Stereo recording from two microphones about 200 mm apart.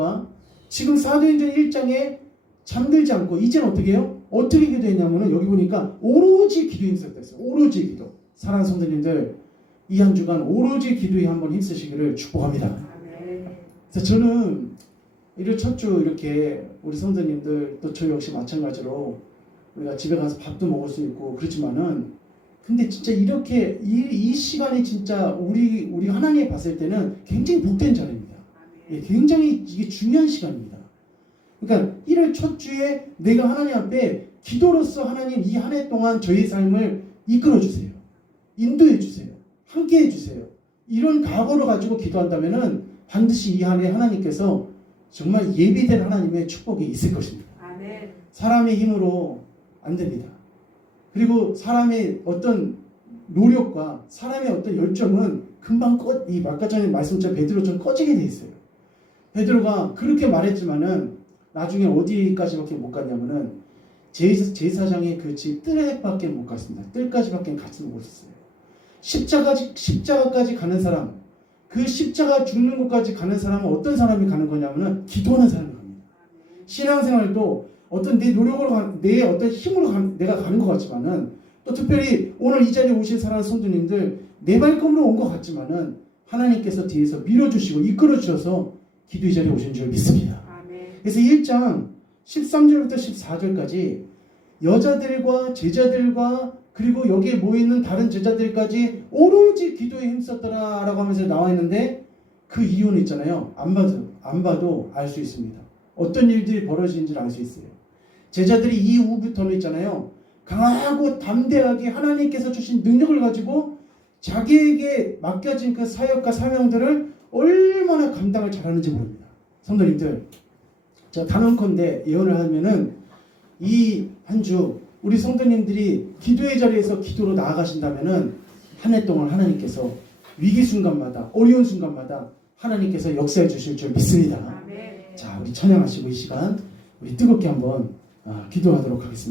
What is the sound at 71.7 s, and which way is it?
A man's voice, 40° left (ahead or behind).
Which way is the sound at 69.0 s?
40° left (ahead or behind).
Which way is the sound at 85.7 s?
40° left (ahead or behind).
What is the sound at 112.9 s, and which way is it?
A man's voice, 40° left (ahead or behind).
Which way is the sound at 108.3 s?
40° left (ahead or behind).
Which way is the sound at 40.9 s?
40° left (ahead or behind).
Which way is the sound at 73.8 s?
40° left (ahead or behind).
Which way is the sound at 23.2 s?
40° left (ahead or behind).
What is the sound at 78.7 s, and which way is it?
A man's voice, 40° left (ahead or behind).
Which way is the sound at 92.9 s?
40° left (ahead or behind).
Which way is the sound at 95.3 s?
40° left (ahead or behind).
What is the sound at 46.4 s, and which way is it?
Speech, 40° left (ahead or behind).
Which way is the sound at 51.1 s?
40° left (ahead or behind).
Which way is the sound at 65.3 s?
40° left (ahead or behind).